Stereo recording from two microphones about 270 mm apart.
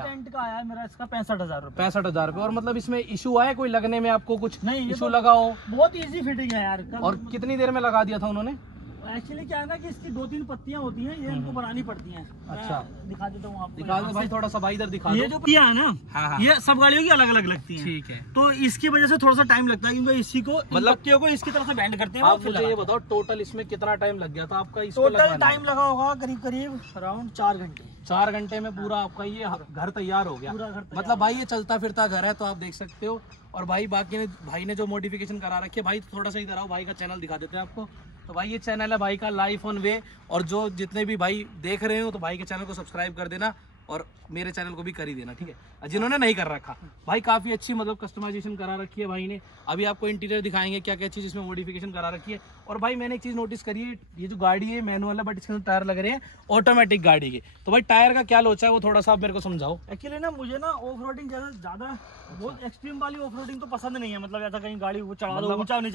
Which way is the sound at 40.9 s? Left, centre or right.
Centre.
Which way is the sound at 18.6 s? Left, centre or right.
Left.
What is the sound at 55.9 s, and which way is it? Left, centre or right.
Speech, left.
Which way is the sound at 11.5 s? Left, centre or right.
Centre.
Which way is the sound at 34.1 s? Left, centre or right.
Left.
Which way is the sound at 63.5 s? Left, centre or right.
Centre.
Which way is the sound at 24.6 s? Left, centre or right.
Left.